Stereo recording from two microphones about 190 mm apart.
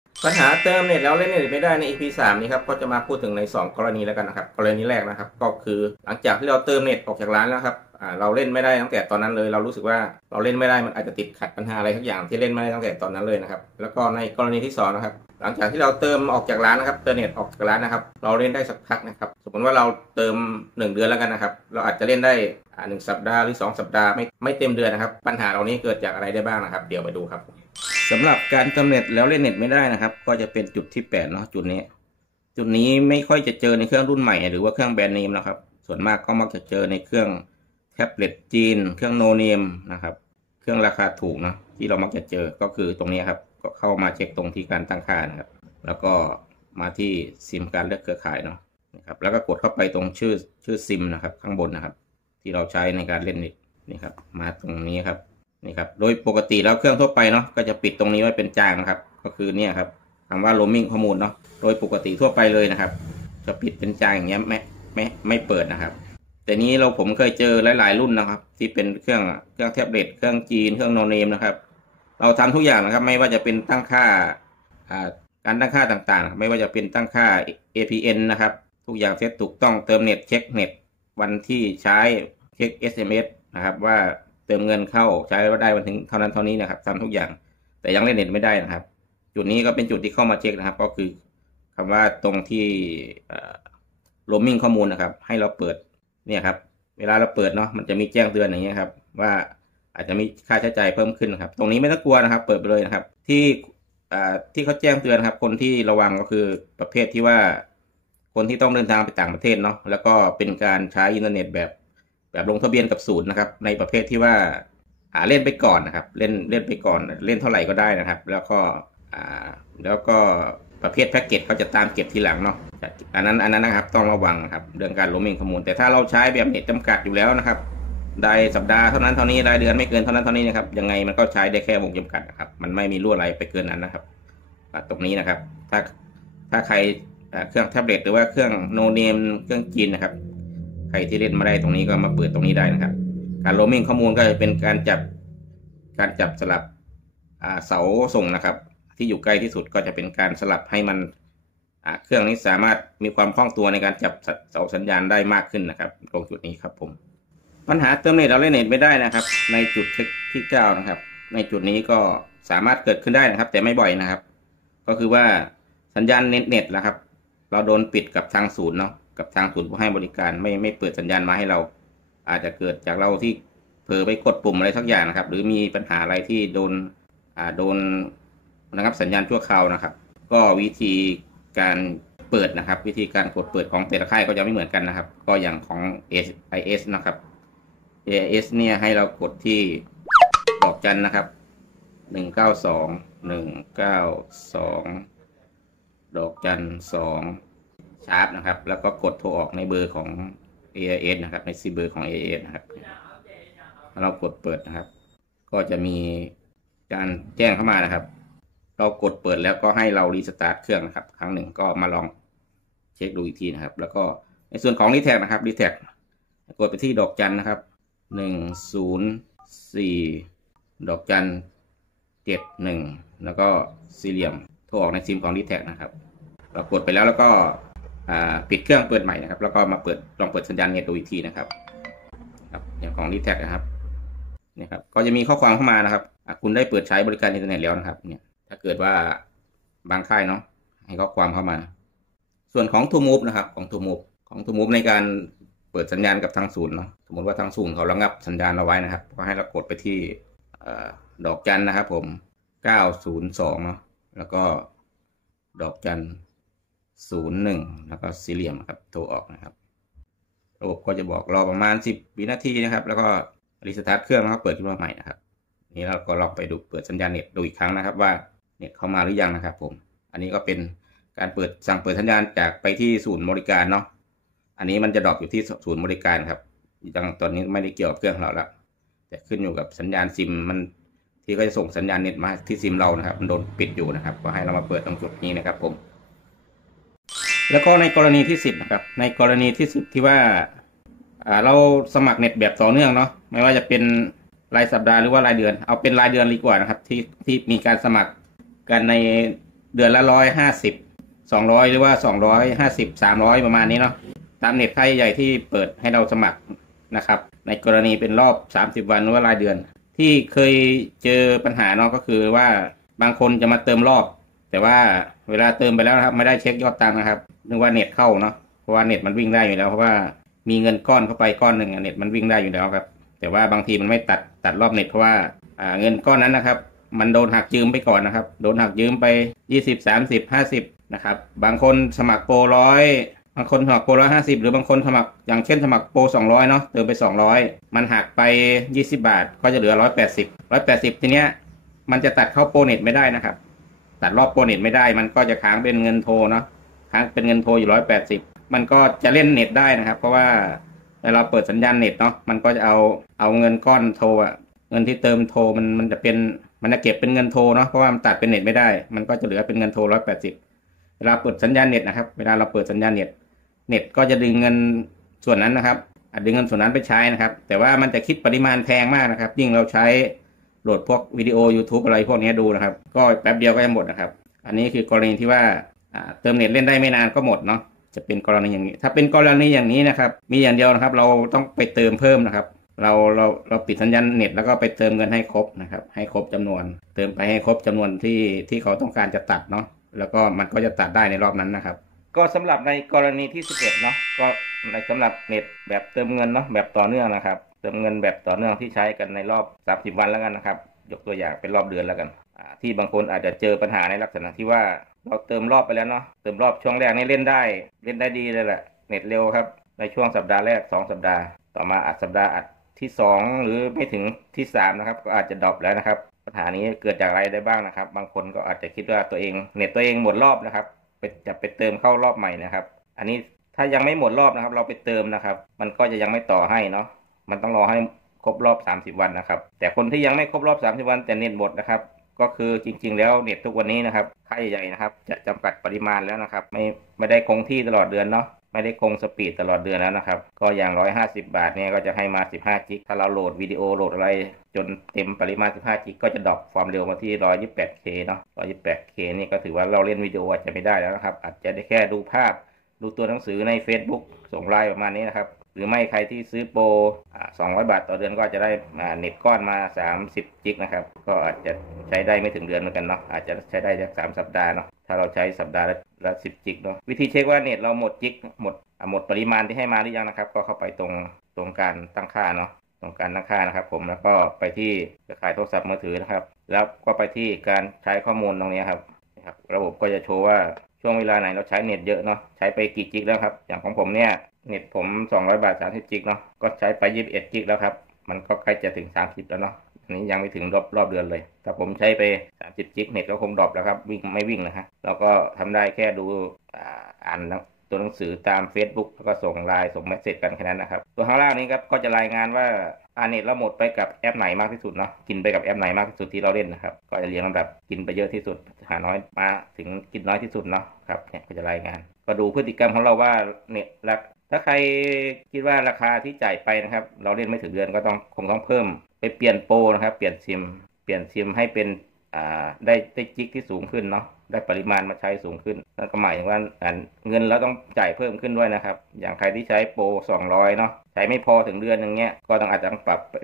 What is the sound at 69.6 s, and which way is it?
Speech, 50° left (ahead or behind).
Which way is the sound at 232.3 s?
50° left (ahead or behind).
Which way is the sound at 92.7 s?
50° left (ahead or behind).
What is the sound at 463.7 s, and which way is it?
Speech, 55° right (ahead or behind).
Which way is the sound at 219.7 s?
50° left (ahead or behind).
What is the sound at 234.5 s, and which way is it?
Speech, 55° left (ahead or behind).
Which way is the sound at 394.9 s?
50° right (ahead or behind).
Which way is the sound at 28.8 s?
55° left (ahead or behind).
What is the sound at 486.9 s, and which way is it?
Speech, 55° right (ahead or behind).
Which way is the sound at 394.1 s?
Centre (ahead or behind).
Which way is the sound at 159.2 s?
Centre (ahead or behind).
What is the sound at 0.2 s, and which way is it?
Speech, centre (ahead or behind).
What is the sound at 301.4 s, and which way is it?
Speech, 45° left (ahead or behind).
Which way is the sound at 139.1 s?
55° left (ahead or behind).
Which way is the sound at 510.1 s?
55° right (ahead or behind).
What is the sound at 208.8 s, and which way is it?
Speech, 50° left (ahead or behind).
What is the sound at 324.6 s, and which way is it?
Speech, 45° left (ahead or behind).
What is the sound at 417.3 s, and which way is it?
Speech, 55° right (ahead or behind).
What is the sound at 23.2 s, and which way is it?
Speech, 5° left (ahead or behind).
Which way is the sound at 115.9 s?
50° left (ahead or behind).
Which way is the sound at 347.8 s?
45° left (ahead or behind).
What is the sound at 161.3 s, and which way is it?
Speech, 50° left (ahead or behind).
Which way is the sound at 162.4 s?
50° left (ahead or behind).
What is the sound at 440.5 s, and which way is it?
Speech, 50° right (ahead or behind).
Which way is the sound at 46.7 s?
50° left (ahead or behind).